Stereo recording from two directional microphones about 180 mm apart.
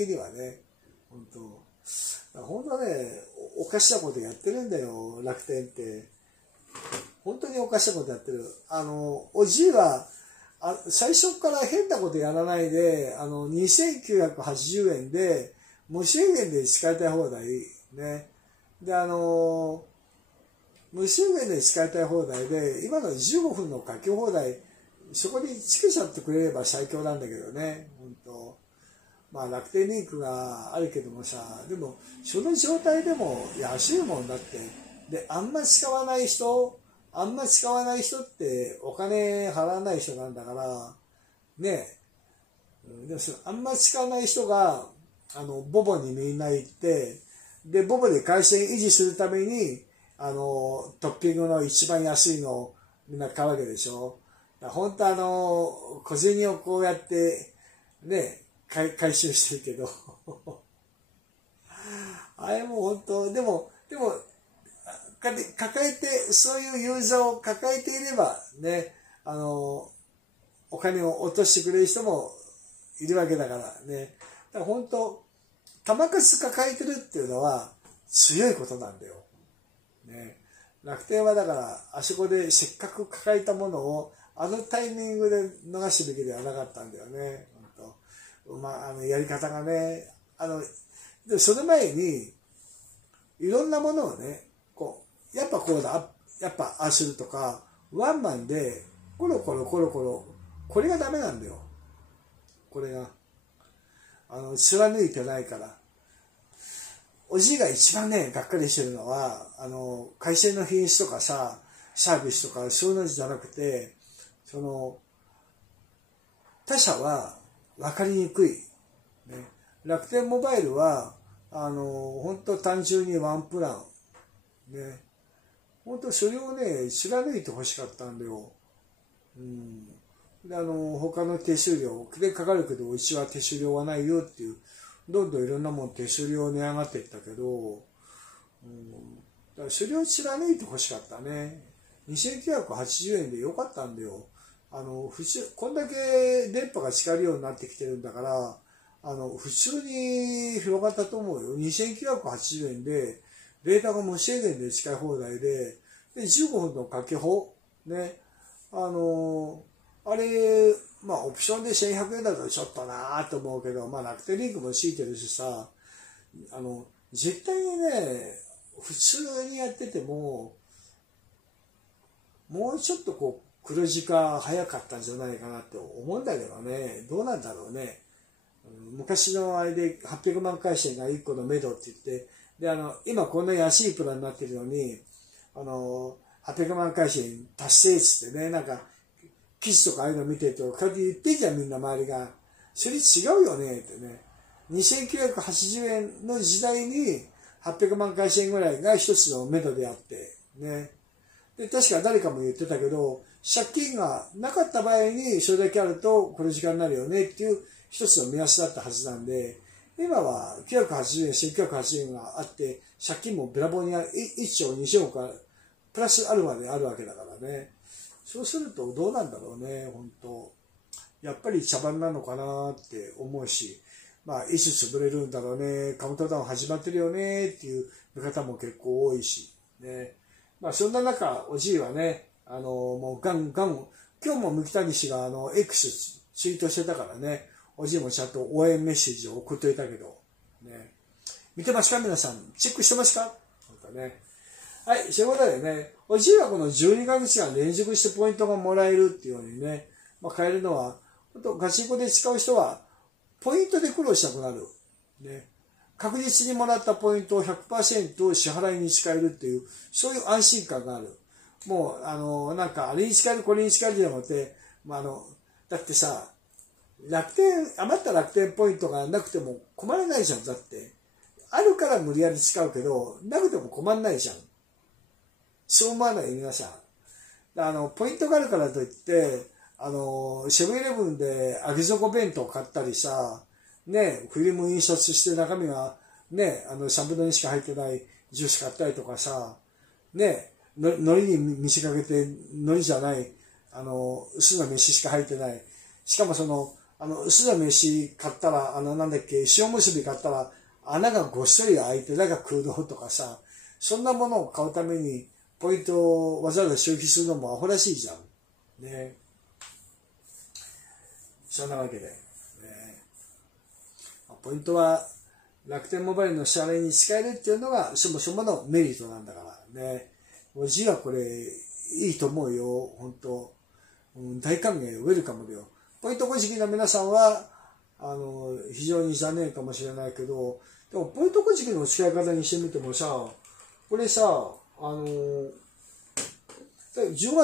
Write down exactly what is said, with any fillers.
ではね、本当、本当はね、おかしなことやってるんだよ、楽天って。本当におかしなことやってる。あの、おじいは、あ最初から変なことやらないで、あの、にせんきゅうひゃくはちじゅうえんで、無制限で使いたい放題、ね。で、あの、無制限で使いたい放題で、今のじゅうごふんの書き放題、そこにつけちゃってくれれば最強なんだけどね、本当。まあ楽天リンクがあるけどもさ、でも、その状態でも安いもんだって。で、あんま使わない人、あんま使わない人ってお金払わない人なんだから、ねえ。でもあんま使わない人が、あの、ボボにみんな行って、で、ボボで回線維持するために、あの、トッピングの一番安いのをみんな買うわけでしょ。本当あの、小銭をこうやって、ね、回, 回収してるけど。あれも本当、でも、でも、抱えて、そういうユーザーを抱えていれば、ね、あの、お金を落としてくれる人もいるわけだからね。だから本当、玉数抱えてるっていうのは強いことなんだよ。ね、楽天はだから、あそこでせっかく抱えたものを、あのタイミングで逃すべきではなかったんだよね。本当、まあ、あのやり方がね、あの、でその前に、いろんなものをね、こう、やっぱこうだ、やっぱああするとか、ワンマンで、コロコロコロコロ、これがダメなんだよ。これが。あの、貫いてないから。おじいが一番ね、がっかりしてるのは、あの、回線の品質とかさ、サービスとか、そういうのじゃなくて、その、他社は分かりにくい。ね、楽天モバイルは、あの、本当単純にワンプラン。ね。本当それをね、貫いてほしかったんだよ。うん。で、あの、他の手数料、でかかるけど、うちは手数料はないよっていう、どんどんいろんなもん手数料値上がっていったけど、うん、だからそれを貫いてほしかったね。にせんきゅうひゃくはちじゅうえんでよかったんだよ。あの、普通、こんだけ電波が使えるようになってきてるんだから、あの、普通に広がったと思うよ。にせんきゅうひゃくはちじゅうえんで、データが無制限で使い放題で、で、じゅうごふんのかけ放、ね。あの、あれ、まあ、オプションでせんひゃくえんだとちょっとなぁと思うけど、まあ、楽天リンクもついてるしさ、あの、絶対にね、普通にやってても、 もうちょっとこう黒字化早かったんじゃないかなって思うんだけどね。どうなんだろうね。昔のあれではっぴゃくまん回線がいっこの目処って言って、で、あの、今こんな安いプランになってるのに、あの、はっぴゃくまん回線達成っつってね、なんか、記事とかああいうの見てると、こうやって言ってんじゃん、みんな周りが。それ違うよね、ってね。にせんきゅうひゃくはちじゅうえんの時代に、はっぴゃくまん回線ぐらいが一つの目処であって、ね。で、確か誰かも言ってたけど、借金がなかった場合にそれだけあると黒字化になるよねっていう一つの目安だったはずなんで、今はきゅうひゃくはちじゅうえん、せんきゅうひゃくはちじゅうえんがあって、借金もべらぼうにいっちょうにちょうおくプラスアルファであるわけだからね。そうするとどうなんだろうね、本当。やっぱり茶番なのかなって思うし、まあ、いつ潰れるんだろうね、カウントダウン始まってるよねっていう見方も結構多いし、ね。まあ、そんな中、おじいはね、あの、もうガンガン、今日も三木谷氏があの、X ツイートしてたからね、おじいもちゃんと応援メッセージを送っといたけど、ね。見てますか皆さん、チェックしてますかなんかね。はい、そういうことでね、おじいはこのじゅうにかげつかん連続してポイントがもらえるっていうようにね、まあ、変えるのは、本当ガチンコで使う人は、ポイントで苦労したくなる。ね。確実にもらったポイントを ひゃくパーセント 支払いに使えるっていう、そういう安心感がある。もう、あの、なんか、あれに使える、これに使えるじゃなくて、まあ、あの、だってさ、楽天、余った楽天ポイントがなくても困らないじゃん、だって。あるから無理やり使うけど、なくても困らないじゃん。そう思わない皆さん。あの、ポイントがあるからといって、あの、セブンイレブンで揚げ底弁当買ったりさ、ね、フィルム印刷して中身が、ね、あの、さんぶんのにしか入ってないジュース買ったりとかさ、ね、の海苔に見せかけて、海苔じゃない、あの、酢の飯しか入ってない。しかもその、あの、酢の飯買ったら、あの、なんだっけ、塩むすび買ったら、穴がごっそり開いて、中空洞とかさ、そんなものを買うために、ポイントをわざわざ消費するのもアホらしいじゃん。ね。そんなわけで。ね、ポイントは楽天モバイルの支払いに使えるっていうのがそもそものメリットなんだからね。おじいはこれいいと思うよ。本当、うん、大歓迎、ウェルカムだよ。ポイントごじきの皆さんは、あの、非常に残念かもしれないけど、でもポイントごじきの使い方にしてみてもさ、これさ、あの、じゅうがつ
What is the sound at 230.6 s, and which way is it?
Speech, 20° right (ahead or behind).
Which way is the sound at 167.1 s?
20° right (ahead or behind).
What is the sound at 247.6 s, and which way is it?
Speech, 20° right (ahead or behind).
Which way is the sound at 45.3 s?
20° right (ahead or behind).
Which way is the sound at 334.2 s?
20° right (ahead or behind).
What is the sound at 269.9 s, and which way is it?
Speech, 20° right (ahead or behind).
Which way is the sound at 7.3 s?
15° right (ahead or behind).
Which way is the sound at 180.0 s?
20° right (ahead or behind).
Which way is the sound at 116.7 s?
20° right (ahead or behind).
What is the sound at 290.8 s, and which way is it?
Speech, 20° right (ahead or behind).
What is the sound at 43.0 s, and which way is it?
Speech, 20° right (ahead or behind).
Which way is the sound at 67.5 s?
20° right (ahead or behind).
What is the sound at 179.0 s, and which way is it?
Speech, 20° right (ahead or behind).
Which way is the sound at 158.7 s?
20° right (ahead or behind).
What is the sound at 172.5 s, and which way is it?
Speech, 20° right (ahead or behind).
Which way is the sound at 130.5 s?
20° right (ahead or behind).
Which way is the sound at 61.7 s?
20° right (ahead or behind).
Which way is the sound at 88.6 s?
20° right (ahead or behind).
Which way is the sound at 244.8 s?
15° right (ahead or behind).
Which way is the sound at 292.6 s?
20° right (ahead or behind).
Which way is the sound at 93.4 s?
20° right (ahead or behind).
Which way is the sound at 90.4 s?
20° right (ahead or behind).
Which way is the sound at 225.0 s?
20° right (ahead or behind).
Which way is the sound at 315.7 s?
20° right (ahead or behind).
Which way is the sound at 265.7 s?
20° right (ahead or behind).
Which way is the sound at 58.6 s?
20° right (ahead or behind).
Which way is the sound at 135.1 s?
20° right (ahead or behind).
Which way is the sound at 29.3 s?
20° right (ahead or behind).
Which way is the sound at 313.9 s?
20° right (ahead or behind).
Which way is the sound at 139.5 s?
20° right (ahead or behind).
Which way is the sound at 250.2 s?
20° right (ahead or behind).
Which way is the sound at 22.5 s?
20° right (ahead or behind).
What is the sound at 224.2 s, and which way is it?
Speech, 20° right (ahead or behind).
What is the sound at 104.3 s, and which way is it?
Speech, 20° right (ahead or behind).